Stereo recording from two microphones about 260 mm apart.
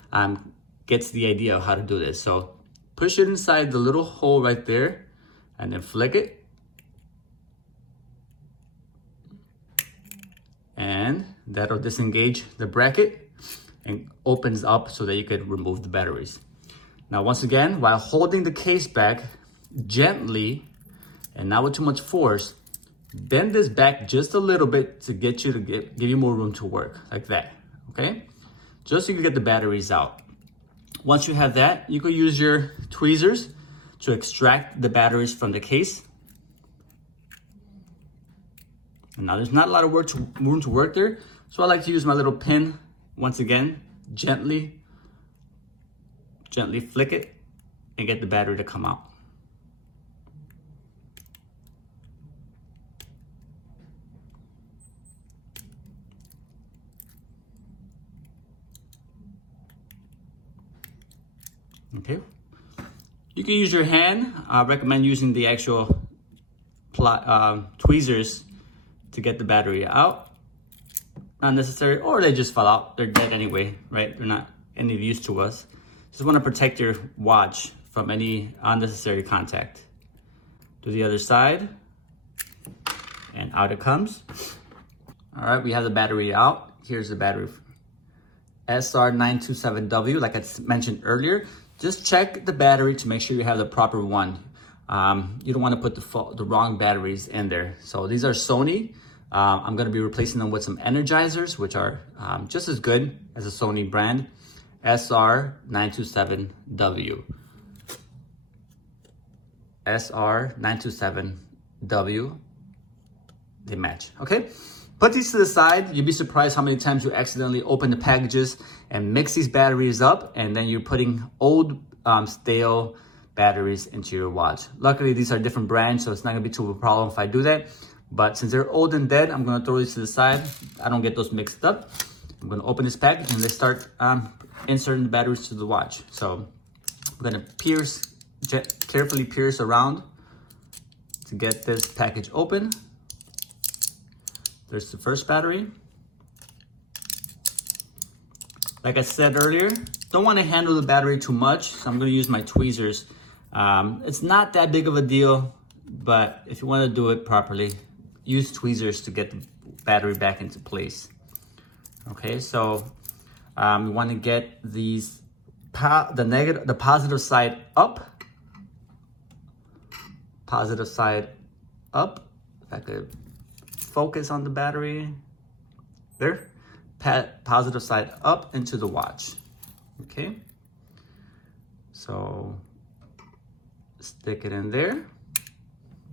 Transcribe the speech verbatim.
um, gets the idea of how to do this. So push it inside the little hole right there and then flick it. And that'll disengage the bracket and opens up so that you could remove the batteries. Now, once again, while holding the case back gently and not with too much force, bend this back just a little bit to get you to get, give you more room to work, like that, okay? Just so you can get the batteries out. Once you have that, you could use your tweezers to extract the batteries from the case. And now there's not a lot of work to, room to work there, so I like to use my little pin. Once again, gently, gently flick it and get the battery to come out. Okay, you can use your hand. I recommend using the actual pl- uh, tweezers to get the battery out. Not necessary, or they just fall out. They're dead anyway, right? They're not any use to us. Just want to protect your watch from any unnecessary contact. Do the other side, and out it comes. All right, we have the battery out. Here's the battery. S R nine two seven W, like I mentioned earlier. Just check the battery to make sure you have the proper one. Um, you don't want to put the, the wrong batteries in there. So these are Sony. Uh, I'm going to be replacing them with some Energizers, which are um, just as good as a Sony brand. S R nine two seven W. S R nine two seven W. They match, okay? Put these to the side. You'd be surprised how many times you accidentally open the packages and mix these batteries up, and then you're putting old, um, stale batteries into your watch. Luckily, these are different brands, so it's not gonna be too of a problem if I do that. But since they're old and dead, I'm gonna throw these to the side. I don't get those mixed up. I'm gonna open this package and let's start um, inserting the batteries to the watch. So I'm gonna pierce, carefully pierce around to get this package open. There's the first battery. Like I said earlier, don't want to handle the battery too much, so I'm going to use my tweezers. Um, it's not that big of a deal, but if you want to do it properly, use tweezers to get the battery back into place. Okay, so um, you want to get these po- the negative, the positive side up, positive side up. If I could focus on the battery there, pa- positive side up into the watch. Okay, so stick it in there.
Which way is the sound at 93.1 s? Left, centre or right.
Centre.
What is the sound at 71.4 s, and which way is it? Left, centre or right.
Speech, left.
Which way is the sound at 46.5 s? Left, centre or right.
Left.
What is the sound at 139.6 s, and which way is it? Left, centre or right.
Speech, centre.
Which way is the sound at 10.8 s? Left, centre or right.
Centre.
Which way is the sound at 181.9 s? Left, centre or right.
Centre.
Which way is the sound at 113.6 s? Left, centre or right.
Centre.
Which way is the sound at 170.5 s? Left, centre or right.
Centre.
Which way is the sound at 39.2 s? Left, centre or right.
Left.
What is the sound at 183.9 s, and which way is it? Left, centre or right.
Speech, centre.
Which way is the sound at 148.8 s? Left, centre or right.
Left.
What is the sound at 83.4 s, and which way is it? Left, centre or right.
Speech, left.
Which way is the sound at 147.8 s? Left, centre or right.
Centre.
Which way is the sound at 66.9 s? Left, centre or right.
Left.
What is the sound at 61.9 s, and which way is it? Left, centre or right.
Speech, left.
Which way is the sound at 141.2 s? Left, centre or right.
Centre.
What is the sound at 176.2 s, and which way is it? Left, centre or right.
Speech, centre.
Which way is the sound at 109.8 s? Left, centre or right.
Centre.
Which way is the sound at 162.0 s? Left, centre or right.
Centre.